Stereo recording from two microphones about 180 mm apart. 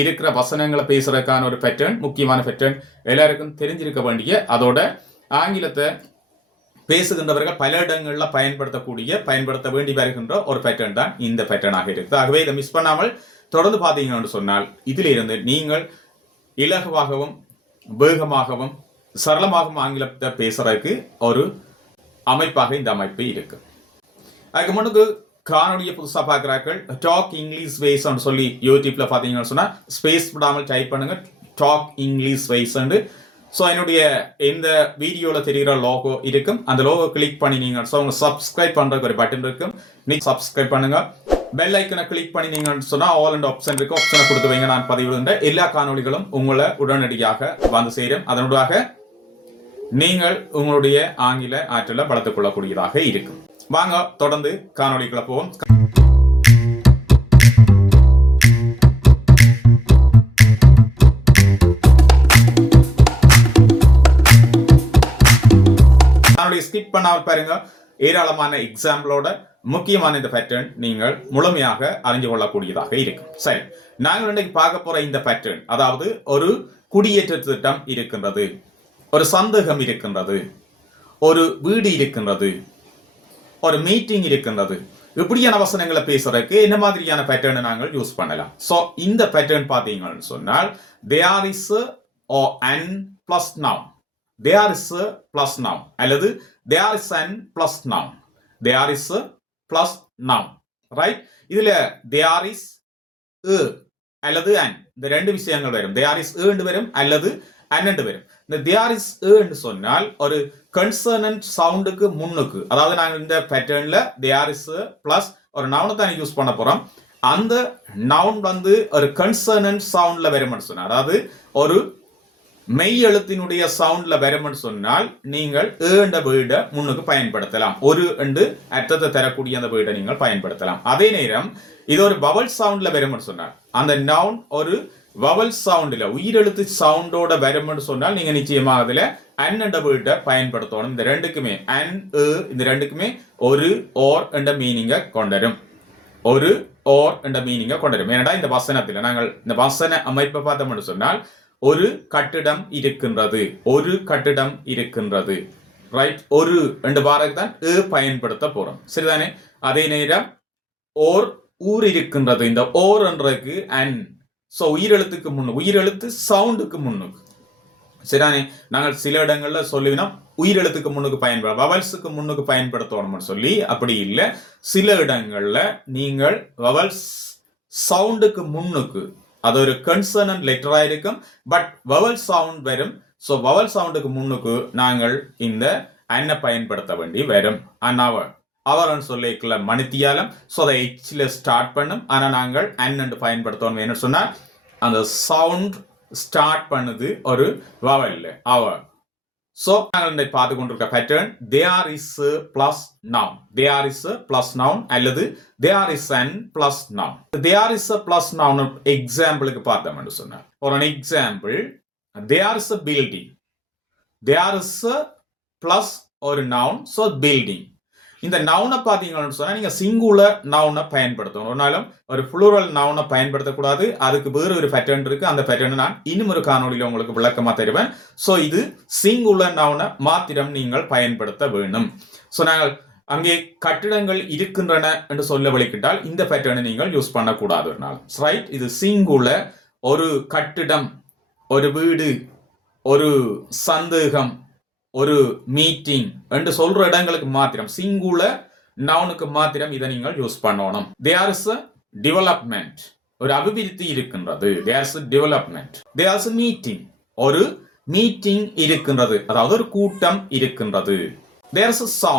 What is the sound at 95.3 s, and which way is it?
Speech, 20° left (ahead or behind).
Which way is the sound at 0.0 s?
20° left (ahead or behind).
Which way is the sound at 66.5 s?
20° left (ahead or behind).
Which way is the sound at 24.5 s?
25° left (ahead or behind).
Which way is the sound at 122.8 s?
20° left (ahead or behind).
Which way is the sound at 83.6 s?
20° left (ahead or behind).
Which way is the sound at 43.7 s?
Centre (ahead or behind).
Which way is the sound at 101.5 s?
20° left (ahead or behind).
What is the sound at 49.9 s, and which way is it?
Speech, 20° left (ahead or behind).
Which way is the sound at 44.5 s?
20° left (ahead or behind).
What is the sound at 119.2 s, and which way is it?
Speech, 20° left (ahead or behind).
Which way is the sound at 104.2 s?
20° left (ahead or behind).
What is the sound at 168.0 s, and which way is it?
Speech, 20° left (ahead or behind).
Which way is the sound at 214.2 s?
20° left (ahead or behind).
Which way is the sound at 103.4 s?
20° left (ahead or behind).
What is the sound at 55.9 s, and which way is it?
Music, centre (ahead or behind).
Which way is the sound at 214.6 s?
20° left (ahead or behind).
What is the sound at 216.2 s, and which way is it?
Speech, 20° left (ahead or behind).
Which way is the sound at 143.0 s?
20° left (ahead or behind).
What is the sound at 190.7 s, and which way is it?
Speech, 20° left (ahead or behind).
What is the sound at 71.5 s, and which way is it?
Speech, 20° left (ahead or behind).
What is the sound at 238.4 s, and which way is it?
Speech, 20° left (ahead or behind).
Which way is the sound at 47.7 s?
20° left (ahead or behind).